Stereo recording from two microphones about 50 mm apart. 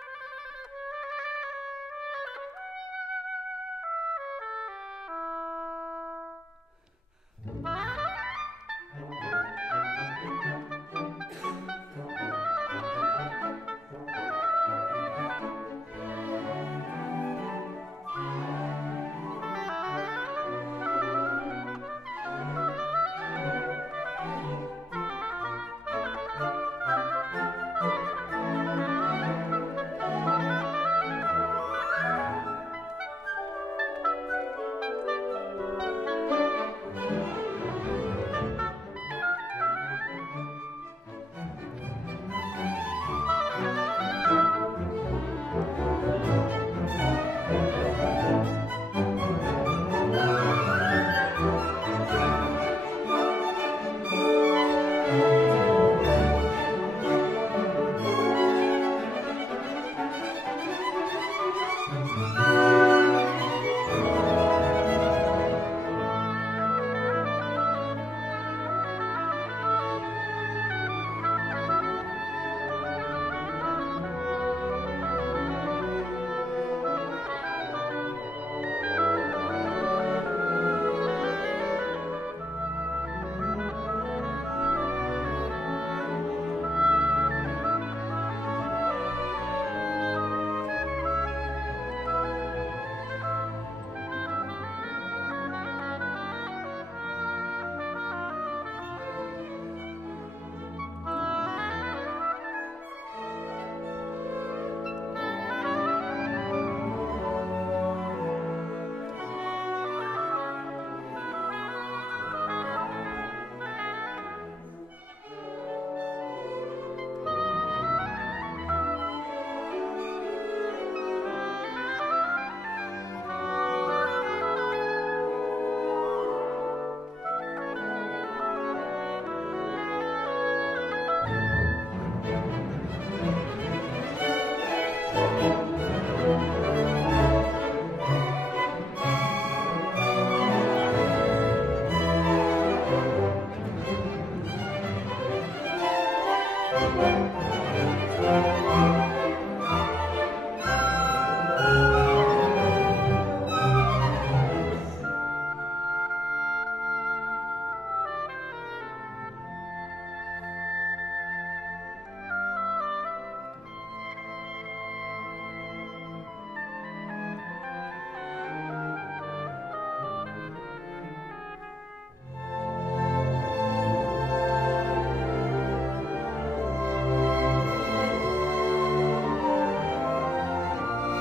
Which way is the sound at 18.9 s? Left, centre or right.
Right.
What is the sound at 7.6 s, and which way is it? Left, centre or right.
Clarinet, centre.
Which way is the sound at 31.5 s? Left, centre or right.
Centre.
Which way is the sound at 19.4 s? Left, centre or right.
Centre.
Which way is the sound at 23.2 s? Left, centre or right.
Right.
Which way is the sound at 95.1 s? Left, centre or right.
Right.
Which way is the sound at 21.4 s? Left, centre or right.
Centre.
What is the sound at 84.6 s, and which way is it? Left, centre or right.
Music, right.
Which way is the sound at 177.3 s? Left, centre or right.
Right.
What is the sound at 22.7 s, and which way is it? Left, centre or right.
Clarinet, centre.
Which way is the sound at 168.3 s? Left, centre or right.
Centre.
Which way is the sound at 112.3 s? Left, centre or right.
Right.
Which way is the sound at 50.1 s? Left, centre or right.
Right.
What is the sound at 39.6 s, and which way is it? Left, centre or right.
Clarinet, right.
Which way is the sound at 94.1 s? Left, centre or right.
Right.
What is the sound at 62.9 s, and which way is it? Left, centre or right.
Music, right.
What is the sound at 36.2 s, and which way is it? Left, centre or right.
Music, right.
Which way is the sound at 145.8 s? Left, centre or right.
Right.